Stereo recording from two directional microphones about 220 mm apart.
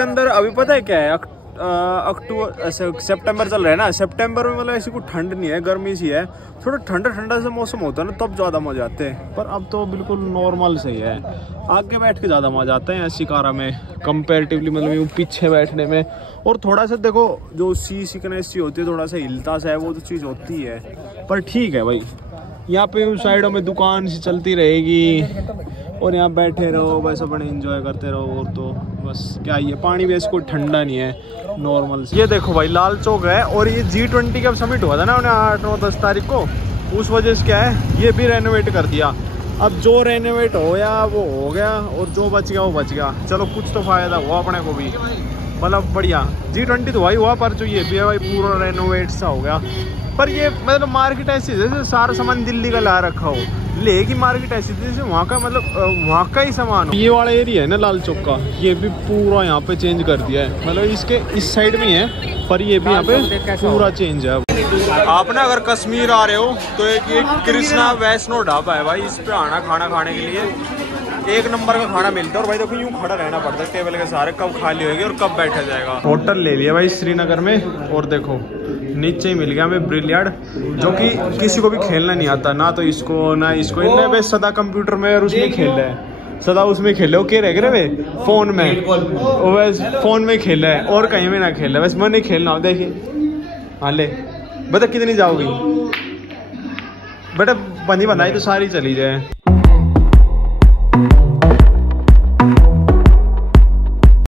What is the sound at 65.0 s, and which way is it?
A man's voice, 5° right (ahead or behind).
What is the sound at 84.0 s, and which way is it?
A man's voice, 25° right (ahead or behind).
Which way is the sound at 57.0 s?
25° right (ahead or behind).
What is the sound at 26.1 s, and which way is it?
Speech, 30° right (ahead or behind).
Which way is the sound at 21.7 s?
25° right (ahead or behind).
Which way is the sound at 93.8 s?
10° right (ahead or behind).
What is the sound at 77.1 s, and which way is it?
A man's voice, 5° left (ahead or behind).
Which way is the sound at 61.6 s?
25° right (ahead or behind).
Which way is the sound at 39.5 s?
35° right (ahead or behind).